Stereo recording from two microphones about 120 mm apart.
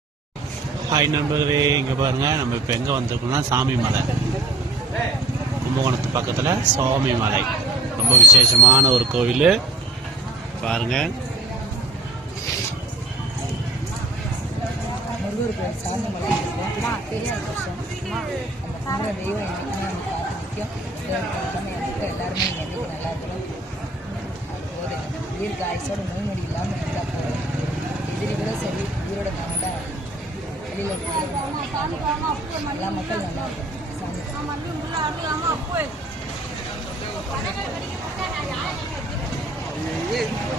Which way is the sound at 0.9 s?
30° right (ahead or behind).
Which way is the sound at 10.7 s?
5° left (ahead or behind).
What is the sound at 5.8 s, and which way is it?
A man's voice, 30° right (ahead or behind).